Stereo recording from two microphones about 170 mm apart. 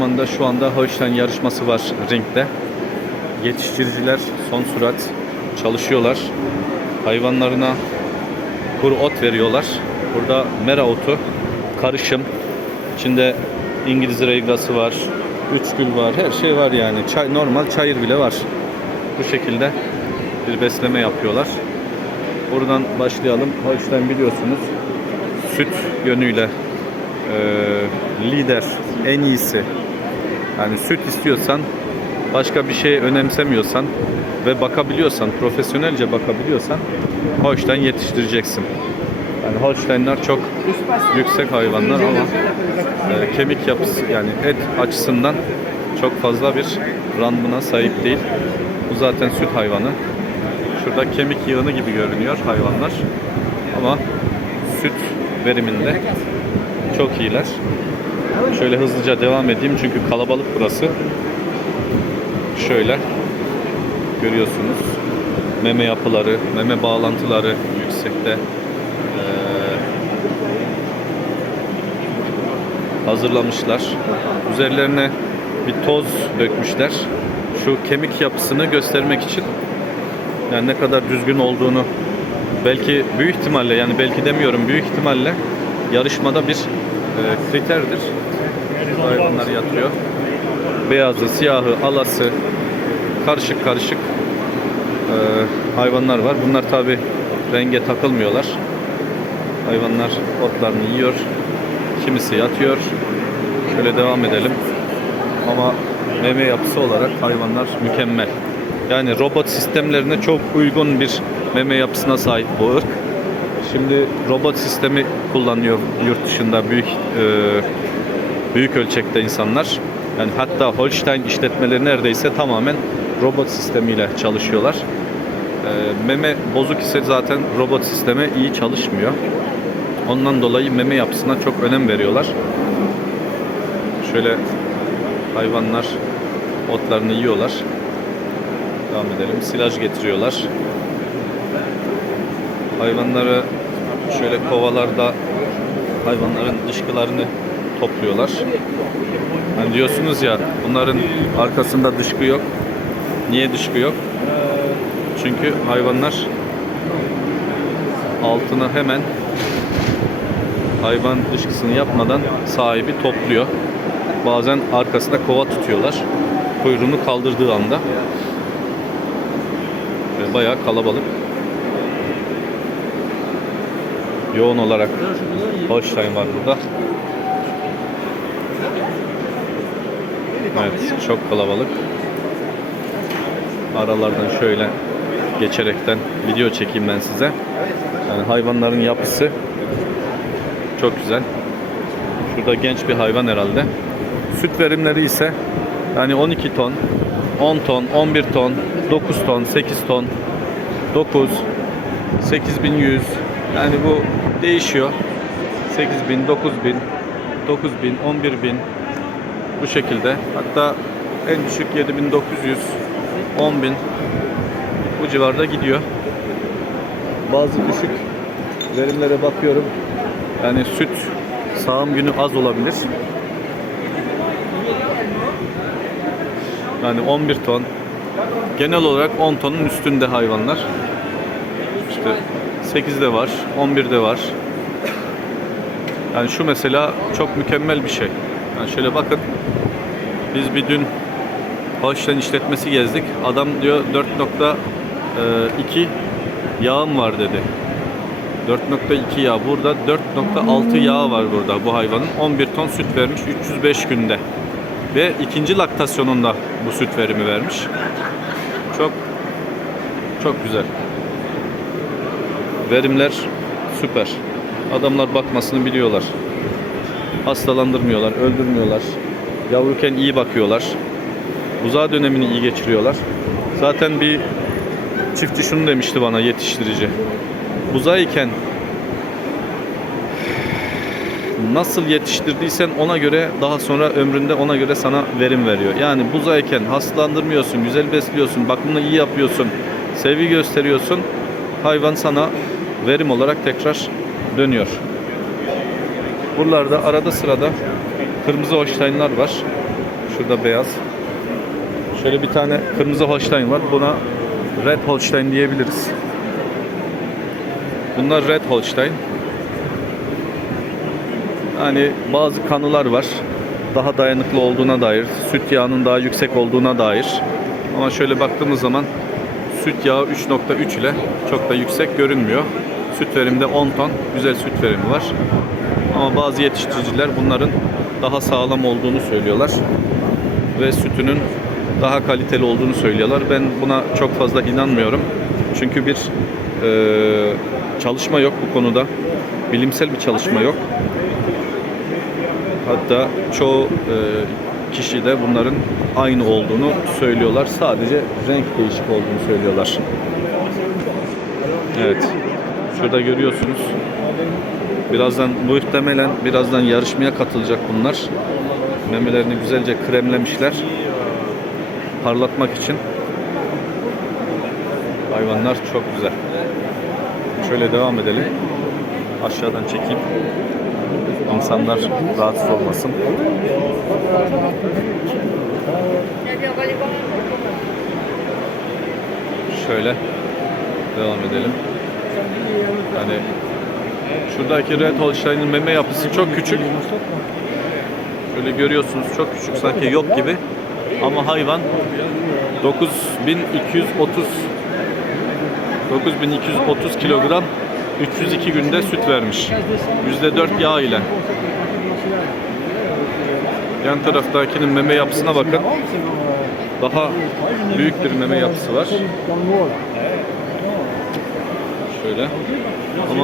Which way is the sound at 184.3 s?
10° left (ahead or behind).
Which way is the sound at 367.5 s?
25° right (ahead or behind).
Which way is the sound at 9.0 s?
Centre (ahead or behind).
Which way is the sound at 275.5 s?
5° right (ahead or behind).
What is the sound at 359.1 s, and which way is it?
Speech, 5° right (ahead or behind).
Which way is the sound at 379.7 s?
Centre (ahead or behind).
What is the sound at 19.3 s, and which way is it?
Speech, 5° right (ahead or behind).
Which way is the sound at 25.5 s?
10° right (ahead or behind).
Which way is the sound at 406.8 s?
5° left (ahead or behind).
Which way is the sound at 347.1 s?
5° left (ahead or behind).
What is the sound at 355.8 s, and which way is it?
Speech, 15° right (ahead or behind).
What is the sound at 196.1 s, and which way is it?
Speech, centre (ahead or behind).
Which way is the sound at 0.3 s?
5° left (ahead or behind).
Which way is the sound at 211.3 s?
5° left (ahead or behind).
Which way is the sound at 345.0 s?
5° right (ahead or behind).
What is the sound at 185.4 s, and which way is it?
Speech, 5° right (ahead or behind).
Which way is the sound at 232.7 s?
5° right (ahead or behind).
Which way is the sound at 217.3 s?
20° left (ahead or behind).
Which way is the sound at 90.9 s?
10° right (ahead or behind).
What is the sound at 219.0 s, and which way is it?
Speech, 20° left (ahead or behind).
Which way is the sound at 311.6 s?
5° right (ahead or behind).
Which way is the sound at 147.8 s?
Centre (ahead or behind).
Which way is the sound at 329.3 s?
20° right (ahead or behind).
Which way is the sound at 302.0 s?
30° right (ahead or behind).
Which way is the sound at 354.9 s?
Centre (ahead or behind).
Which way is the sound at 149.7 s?
Centre (ahead or behind).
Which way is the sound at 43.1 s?
Centre (ahead or behind).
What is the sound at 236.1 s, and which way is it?
Speech, 5° right (ahead or behind).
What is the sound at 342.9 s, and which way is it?
Speech, 5° right (ahead or behind).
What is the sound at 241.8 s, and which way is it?
Speech, centre (ahead or behind).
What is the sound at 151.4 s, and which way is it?
Speech, 15° right (ahead or behind).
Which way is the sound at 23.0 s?
5° left (ahead or behind).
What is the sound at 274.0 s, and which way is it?
Speech, 10° right (ahead or behind).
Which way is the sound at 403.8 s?
5° right (ahead or behind).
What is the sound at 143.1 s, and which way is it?
Speech, 5° left (ahead or behind).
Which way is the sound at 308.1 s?
Centre (ahead or behind).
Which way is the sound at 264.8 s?
Centre (ahead or behind).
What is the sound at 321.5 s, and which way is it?
Speech, 5° right (ahead or behind).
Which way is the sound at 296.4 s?
15° right (ahead or behind).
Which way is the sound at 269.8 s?
Centre (ahead or behind).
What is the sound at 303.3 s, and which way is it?
Speech, 15° left (ahead or behind).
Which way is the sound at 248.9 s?
5° right (ahead or behind).